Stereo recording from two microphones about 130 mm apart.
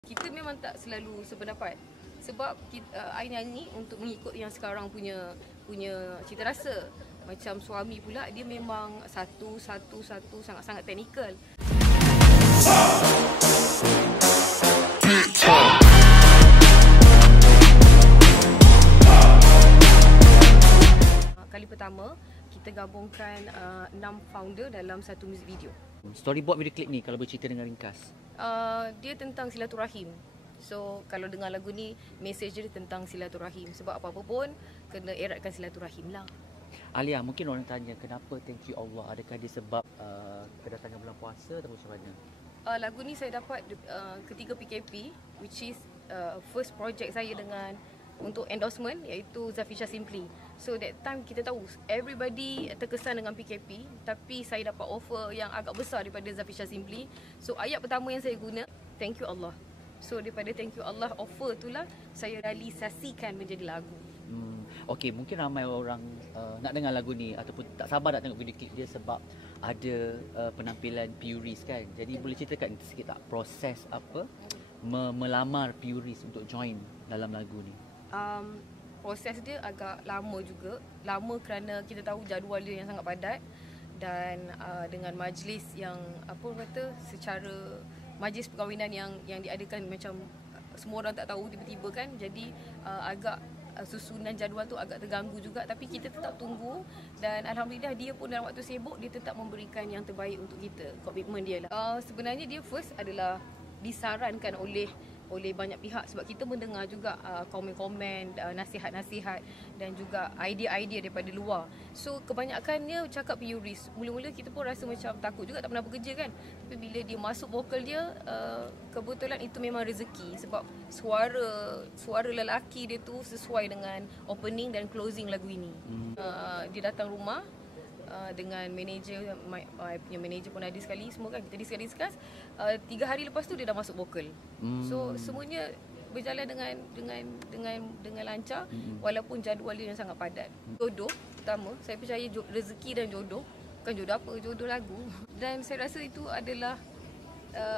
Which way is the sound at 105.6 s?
5° left (ahead or behind).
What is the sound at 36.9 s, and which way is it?
Speech, 45° left (ahead or behind).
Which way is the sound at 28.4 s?
Centre (ahead or behind).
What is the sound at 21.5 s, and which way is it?
Speech, 5° left (ahead or behind).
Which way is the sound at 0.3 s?
5° left (ahead or behind).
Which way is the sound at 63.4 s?
5° left (ahead or behind).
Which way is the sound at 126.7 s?
Centre (ahead or behind).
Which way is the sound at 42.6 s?
Centre (ahead or behind).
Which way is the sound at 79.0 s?
5° left (ahead or behind).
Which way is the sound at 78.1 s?
5° left (ahead or behind).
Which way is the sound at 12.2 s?
Centre (ahead or behind).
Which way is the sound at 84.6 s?
Centre (ahead or behind).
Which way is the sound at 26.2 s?
40° left (ahead or behind).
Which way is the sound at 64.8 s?
40° left (ahead or behind).